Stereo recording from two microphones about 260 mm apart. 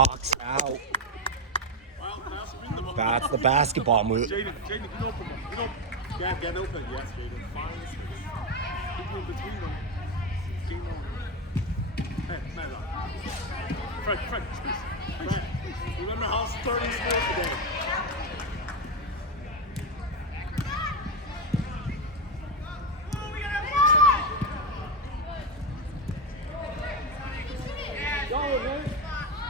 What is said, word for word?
box out. That's the basketball move. Jaden, Jaden, get open, get open. Yeah, get open, yes, Jaden. Find the space. Keep in between them. Game on. Hey, man, look. Fred, Fred, please. Fred, remember how thirty scored today.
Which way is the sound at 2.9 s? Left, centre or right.
Right.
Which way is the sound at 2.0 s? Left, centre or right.
Left.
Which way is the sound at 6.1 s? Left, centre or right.
Left.